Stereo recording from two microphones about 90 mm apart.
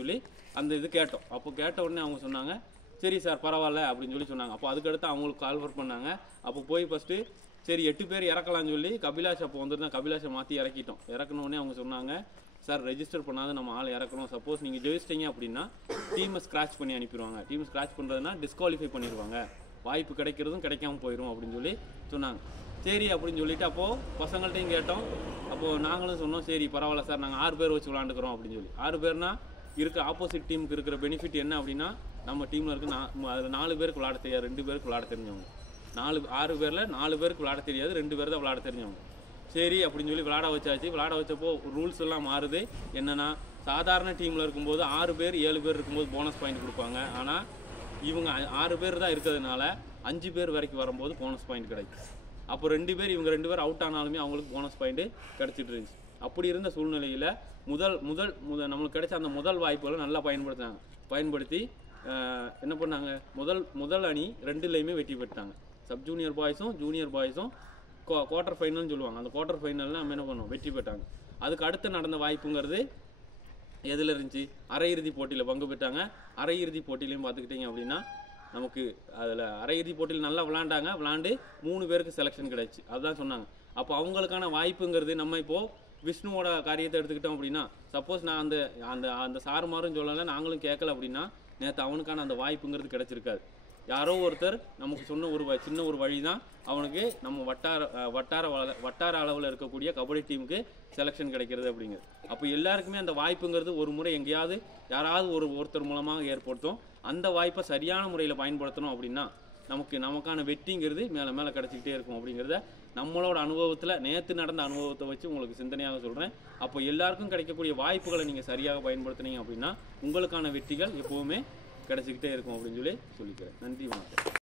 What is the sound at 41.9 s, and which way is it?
A man's voice, 30° right (ahead or behind).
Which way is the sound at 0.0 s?
40° right (ahead or behind).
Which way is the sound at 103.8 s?
30° right (ahead or behind).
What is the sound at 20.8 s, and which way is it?
A man's voice, 35° right (ahead or behind).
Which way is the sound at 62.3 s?
35° right (ahead or behind).